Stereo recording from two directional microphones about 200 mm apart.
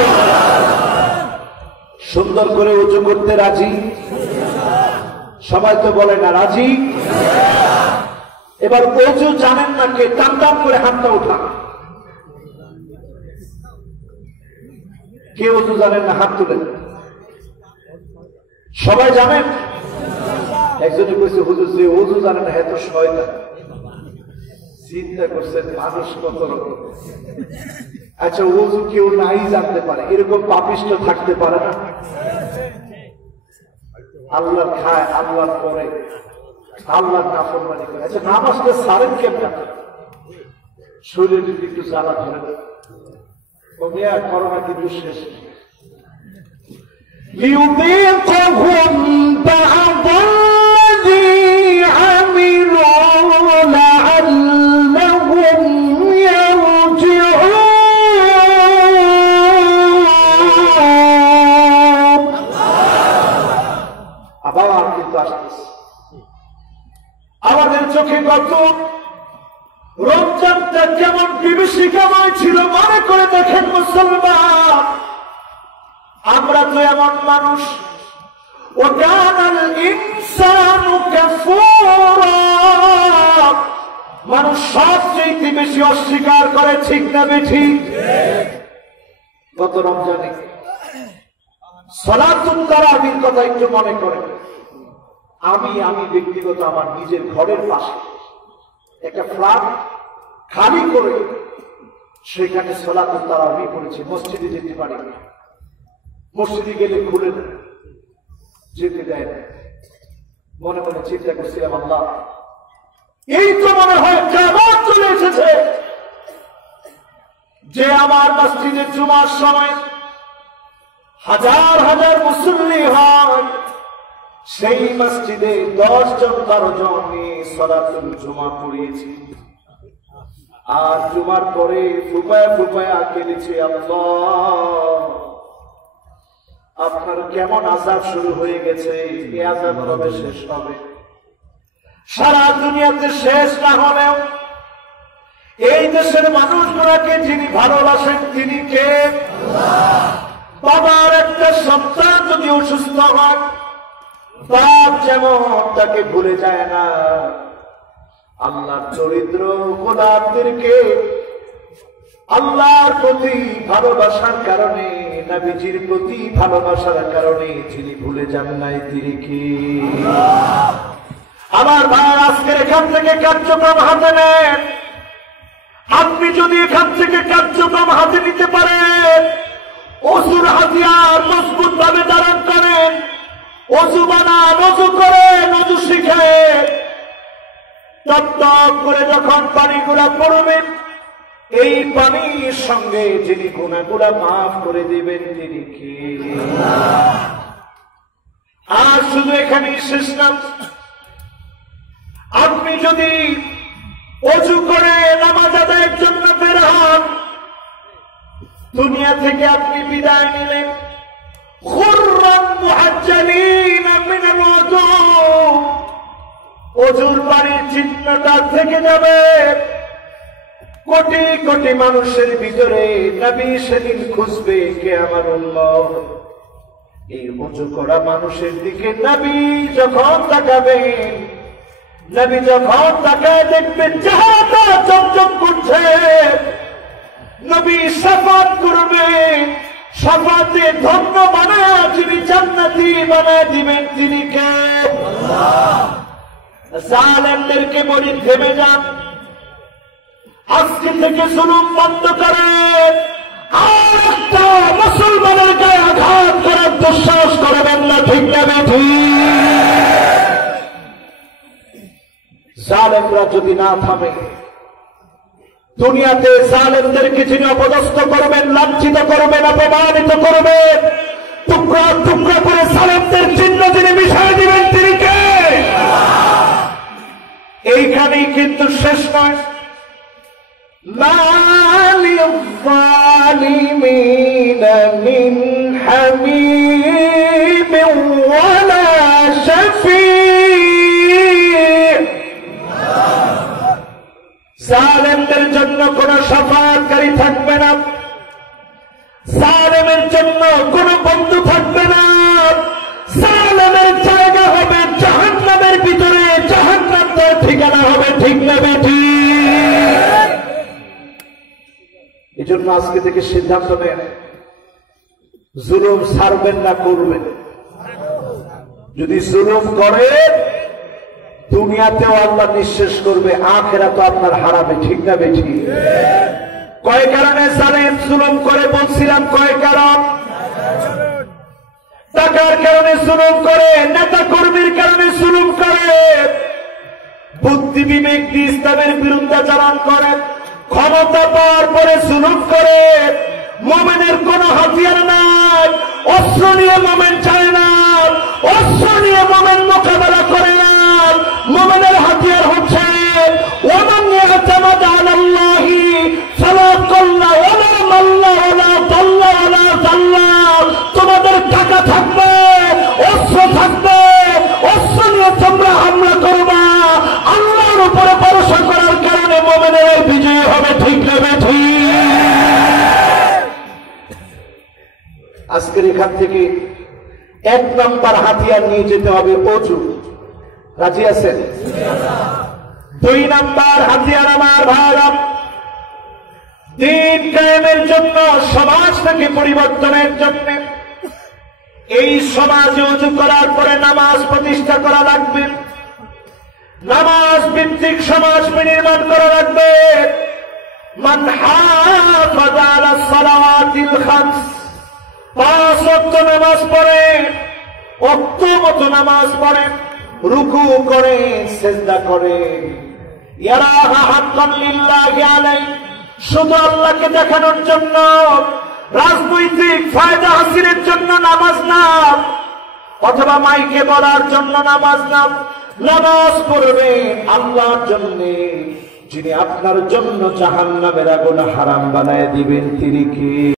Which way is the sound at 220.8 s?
45° left (ahead or behind).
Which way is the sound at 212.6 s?
45° left (ahead or behind).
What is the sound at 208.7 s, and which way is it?
A man's voice, 45° left (ahead or behind).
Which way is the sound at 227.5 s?
45° left (ahead or behind).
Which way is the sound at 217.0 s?
50° left (ahead or behind).